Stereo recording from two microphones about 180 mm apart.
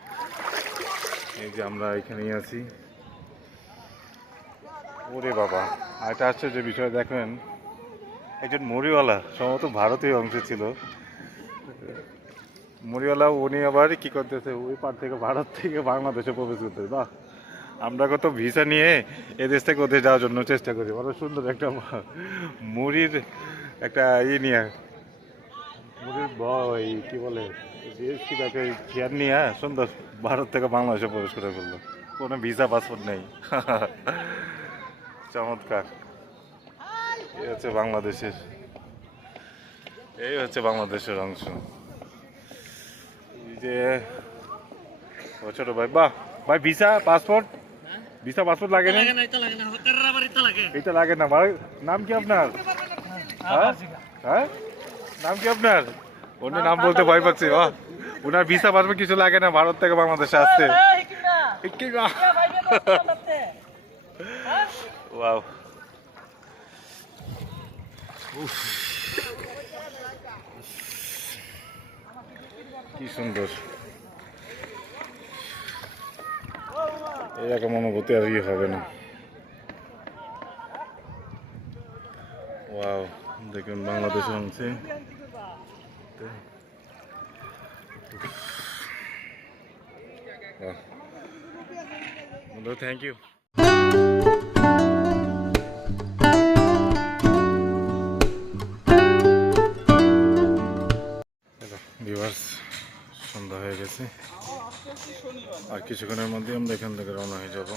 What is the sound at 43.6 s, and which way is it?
A man's voice, 15° right (ahead or behind).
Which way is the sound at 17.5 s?
10° right (ahead or behind).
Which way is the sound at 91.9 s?
65° left (ahead or behind).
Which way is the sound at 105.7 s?
5° left (ahead or behind).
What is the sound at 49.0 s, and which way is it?
A man's voice, 55° left (ahead or behind).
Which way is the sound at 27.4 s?
45° left (ahead or behind).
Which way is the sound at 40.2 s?
Centre (ahead or behind).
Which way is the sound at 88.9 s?
Centre (ahead or behind).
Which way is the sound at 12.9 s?
15° right (ahead or behind).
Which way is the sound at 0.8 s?
5° right (ahead or behind).